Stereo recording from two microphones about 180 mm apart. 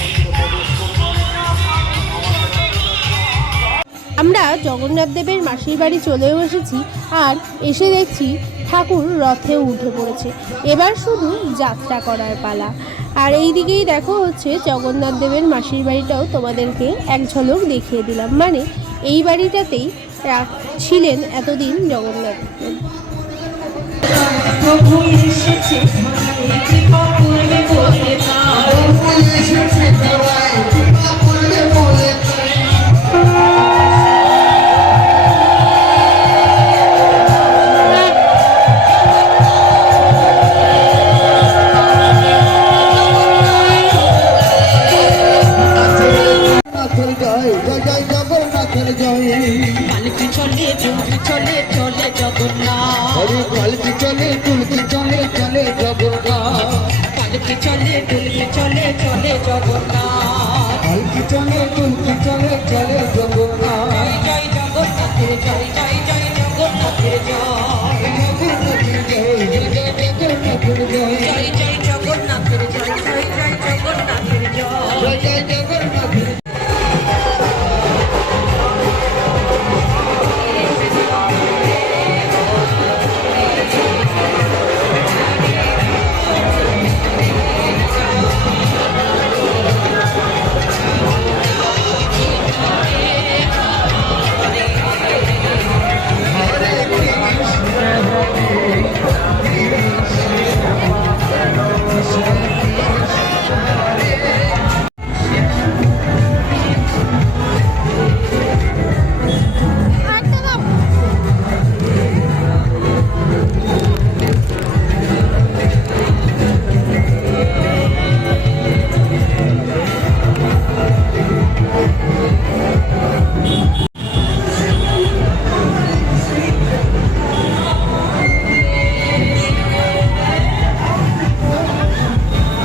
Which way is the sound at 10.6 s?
30° right (ahead or behind).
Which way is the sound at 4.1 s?
45° right (ahead or behind).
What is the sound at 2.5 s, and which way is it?
Music, 10° right (ahead or behind).